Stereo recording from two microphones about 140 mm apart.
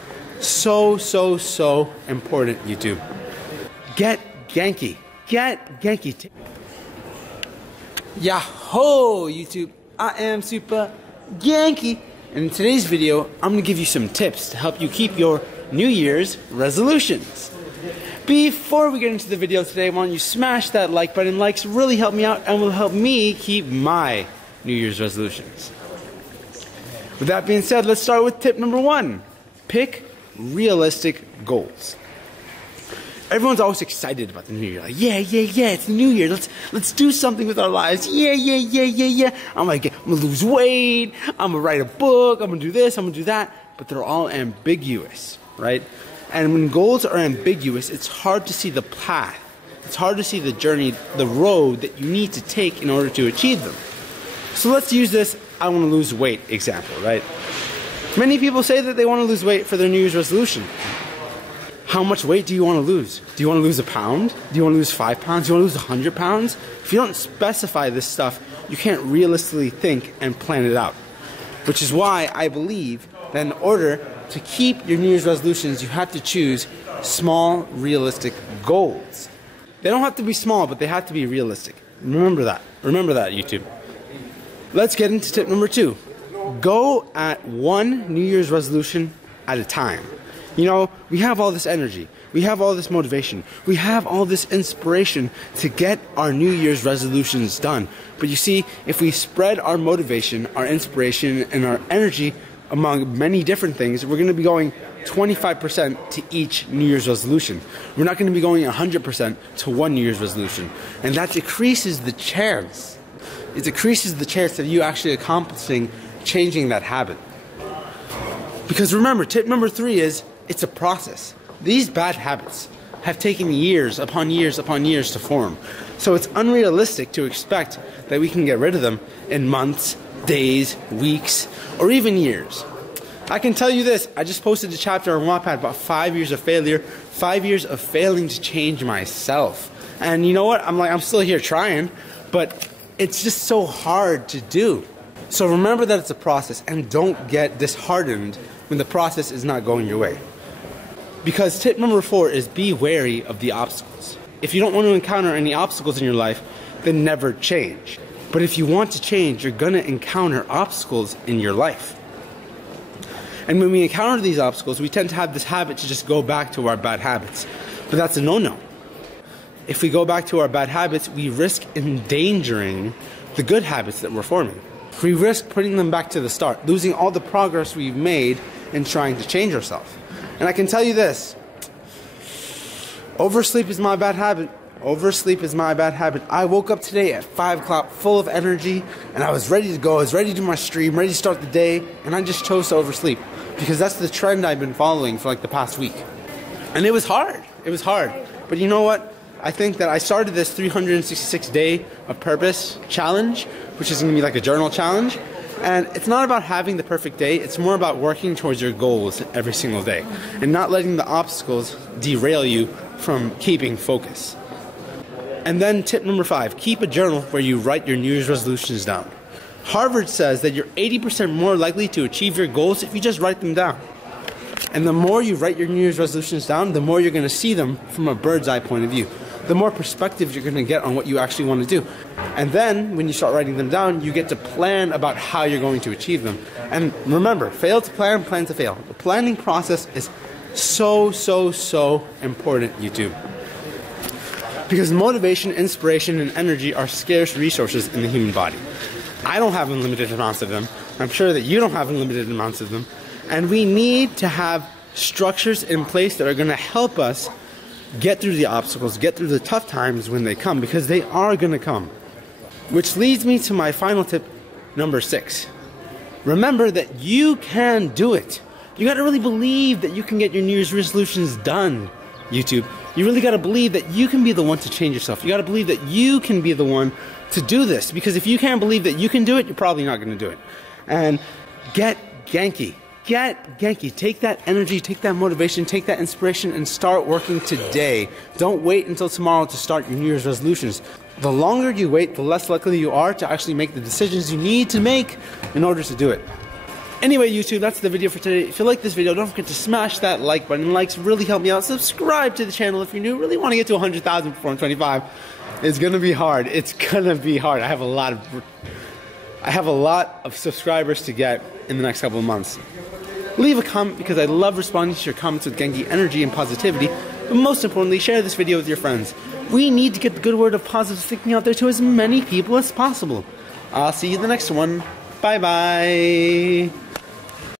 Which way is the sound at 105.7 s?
70° left (ahead or behind).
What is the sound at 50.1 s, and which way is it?
Speech, 65° left (ahead or behind).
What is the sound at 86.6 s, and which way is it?
A man's voice, centre (ahead or behind).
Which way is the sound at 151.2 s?
Centre (ahead or behind).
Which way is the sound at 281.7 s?
Centre (ahead or behind).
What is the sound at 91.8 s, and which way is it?
A man's voice, 70° left (ahead or behind).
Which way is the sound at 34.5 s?
Centre (ahead or behind).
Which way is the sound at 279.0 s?
Centre (ahead or behind).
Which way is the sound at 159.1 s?
Centre (ahead or behind).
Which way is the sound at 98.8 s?
Centre (ahead or behind).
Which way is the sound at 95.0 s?
65° left (ahead or behind).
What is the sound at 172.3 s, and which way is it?
Speech, 55° left (ahead or behind).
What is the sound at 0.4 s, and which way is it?
Speech, centre (ahead or behind).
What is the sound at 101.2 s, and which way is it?
Speech, 10° right (ahead or behind).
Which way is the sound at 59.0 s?
Centre (ahead or behind).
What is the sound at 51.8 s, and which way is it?
Speech, 60° left (ahead or behind).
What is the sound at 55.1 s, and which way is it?
A man's voice, centre (ahead or behind).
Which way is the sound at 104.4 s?
5° right (ahead or behind).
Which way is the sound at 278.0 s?
5° left (ahead or behind).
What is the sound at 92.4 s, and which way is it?
A man's voice, centre (ahead or behind).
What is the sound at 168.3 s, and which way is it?
A man's voice, centre (ahead or behind).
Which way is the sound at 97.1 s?
75° left (ahead or behind).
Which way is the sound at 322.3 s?
70° left (ahead or behind).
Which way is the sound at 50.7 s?
5° left (ahead or behind).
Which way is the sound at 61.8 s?
Centre (ahead or behind).